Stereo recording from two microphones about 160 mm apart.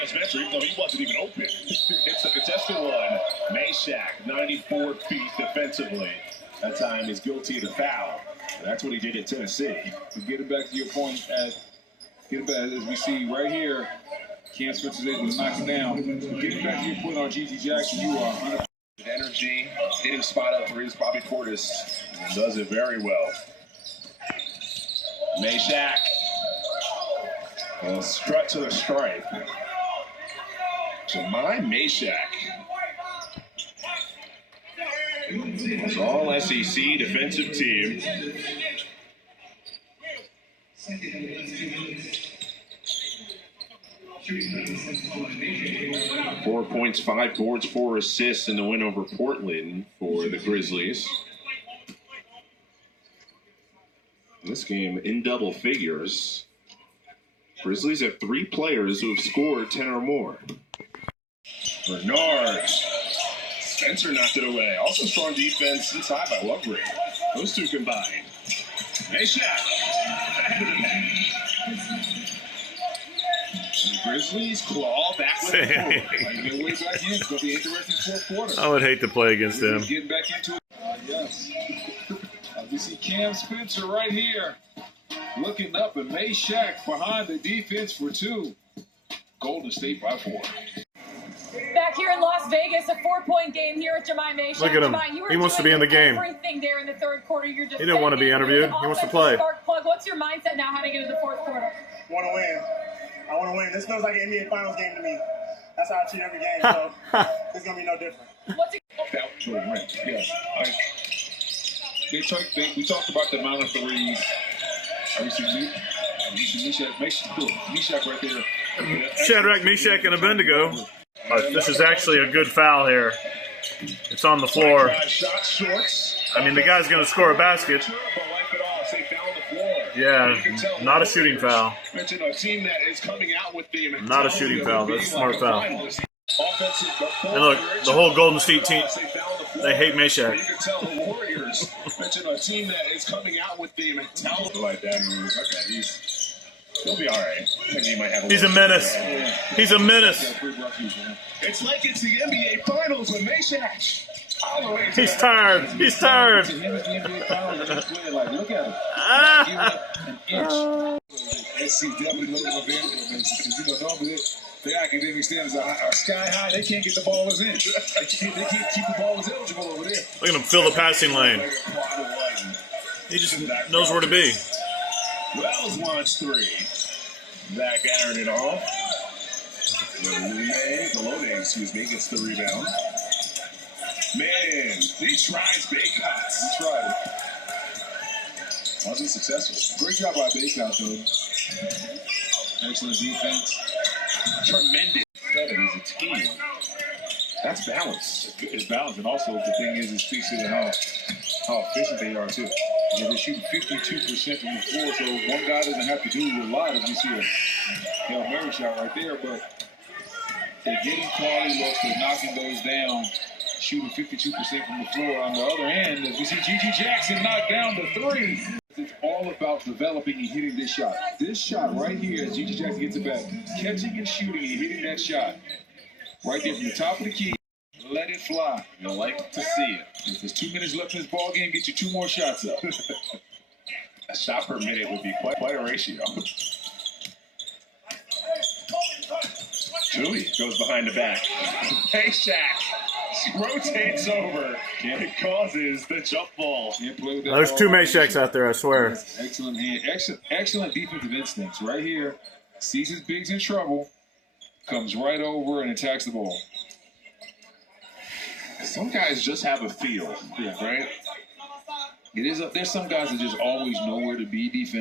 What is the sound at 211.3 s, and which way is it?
Music, 80° right.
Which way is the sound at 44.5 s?
5° right (ahead or behind).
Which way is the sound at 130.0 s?
15° right (ahead or behind).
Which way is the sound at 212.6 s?
60° right (ahead or behind).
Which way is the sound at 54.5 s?
10° right (ahead or behind).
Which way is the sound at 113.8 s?
40° right (ahead or behind).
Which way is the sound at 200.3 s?
5° left (ahead or behind).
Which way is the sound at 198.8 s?
10° right (ahead or behind).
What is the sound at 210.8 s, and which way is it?
Speech, 15° right (ahead or behind).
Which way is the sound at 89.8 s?
25° right (ahead or behind).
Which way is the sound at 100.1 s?
10° right (ahead or behind).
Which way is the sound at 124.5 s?
15° right (ahead or behind).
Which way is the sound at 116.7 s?
Centre (ahead or behind).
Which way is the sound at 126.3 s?
15° right (ahead or behind).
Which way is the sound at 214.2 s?
15° right (ahead or behind).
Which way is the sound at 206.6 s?
60° right (ahead or behind).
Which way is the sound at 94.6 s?
20° right (ahead or behind).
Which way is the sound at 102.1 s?
10° right (ahead or behind).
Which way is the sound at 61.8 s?
40° right (ahead or behind).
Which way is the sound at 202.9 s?
10° right (ahead or behind).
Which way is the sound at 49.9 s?
10° right (ahead or behind).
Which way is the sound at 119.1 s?
15° right (ahead or behind).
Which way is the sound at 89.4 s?
25° right (ahead or behind).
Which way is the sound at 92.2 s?
5° right (ahead or behind).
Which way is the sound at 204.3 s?
55° right (ahead or behind).